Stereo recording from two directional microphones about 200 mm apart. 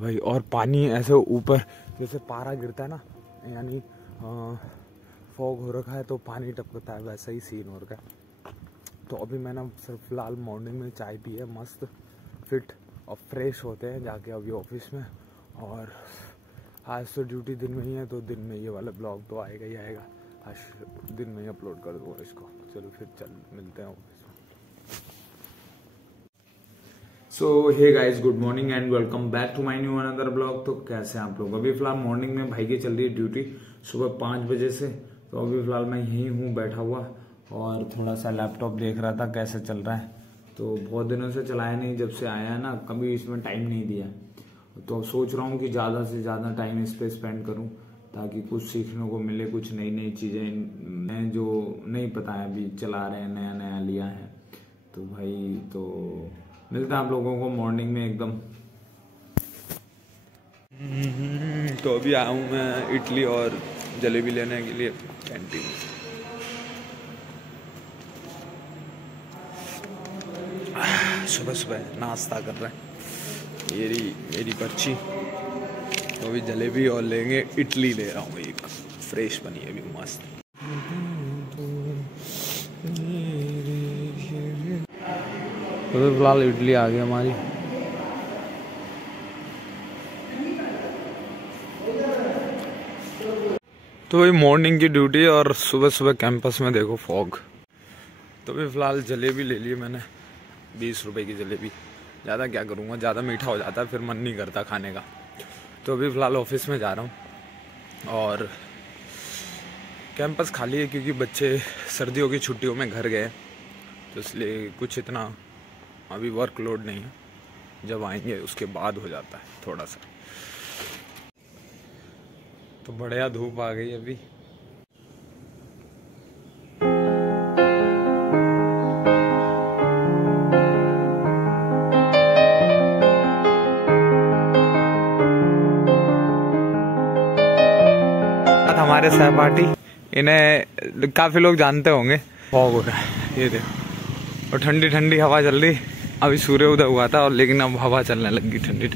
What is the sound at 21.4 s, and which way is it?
A man's voice, 10° left (ahead or behind).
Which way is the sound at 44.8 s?
10° left (ahead or behind).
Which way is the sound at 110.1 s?
5° left (ahead or behind).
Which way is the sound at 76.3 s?
5° left (ahead or behind).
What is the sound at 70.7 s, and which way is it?
A man's voice, 5° left (ahead or behind).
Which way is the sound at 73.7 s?
10° left (ahead or behind).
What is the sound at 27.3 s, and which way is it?
A man's voice, 10° left (ahead or behind).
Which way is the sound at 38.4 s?
5° left (ahead or behind).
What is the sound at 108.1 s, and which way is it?
Speech, 5° left (ahead or behind).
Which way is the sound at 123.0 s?
Centre (ahead or behind).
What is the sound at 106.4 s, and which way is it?
Speech, 5° left (ahead or behind).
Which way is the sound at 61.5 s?
5° left (ahead or behind).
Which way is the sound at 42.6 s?
10° left (ahead or behind).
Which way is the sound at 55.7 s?
10° left (ahead or behind).